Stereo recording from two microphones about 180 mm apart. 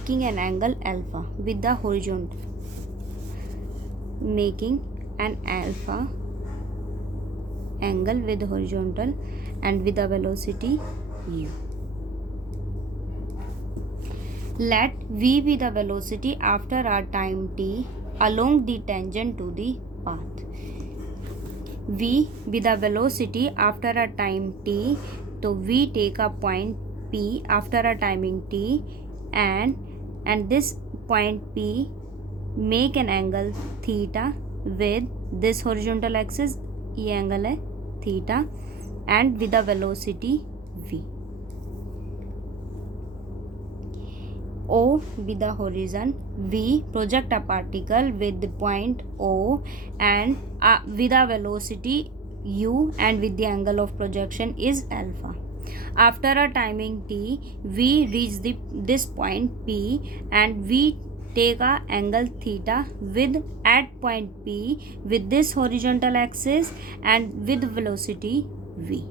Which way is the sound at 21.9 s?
45° right (ahead or behind).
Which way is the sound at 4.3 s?
55° right (ahead or behind).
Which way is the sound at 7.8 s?
55° right (ahead or behind).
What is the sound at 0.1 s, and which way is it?
A woman's voice, 50° right (ahead or behind).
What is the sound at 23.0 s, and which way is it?
A woman's voice, 55° right (ahead or behind).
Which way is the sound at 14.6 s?
50° right (ahead or behind).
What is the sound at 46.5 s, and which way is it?
A woman's voice, 50° right (ahead or behind).